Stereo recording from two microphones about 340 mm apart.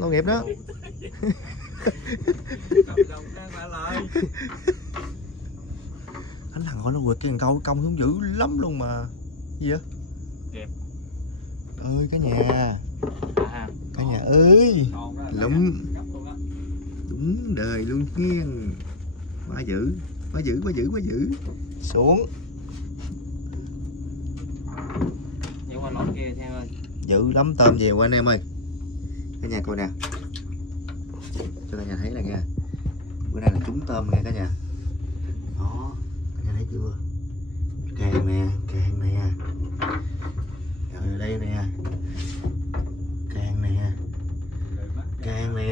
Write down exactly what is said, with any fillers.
Tội nghiệp đó. Anh thằng hỏi nó quệt cái câu công không dữ lắm luôn mà. Gì vậy? Kẹp. Ơi cả nhà. À, cả nhà ơi. Lụm. Đúng đời luôn nha. Quá dữ, quá dữ, quá dữ, quá dữ. Xuống. Qua lỗ kia theo ơi. Dữ lắm tôm về qua anh em ơi. Cả nhà coi nè. Cho cả nhà thấy nè nha. Bữa nay là trúng tôm nha cả nhà. Đó, cả nhà thấy chưa? Càng nè, càng nè. Rồi đây nè. Càng nè. Càng nè.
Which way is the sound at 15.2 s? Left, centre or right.
Centre.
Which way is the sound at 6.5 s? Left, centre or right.
Centre.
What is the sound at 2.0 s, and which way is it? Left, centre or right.
A man's voice, centre.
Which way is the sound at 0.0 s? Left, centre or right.
Left.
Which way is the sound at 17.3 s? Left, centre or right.
Centre.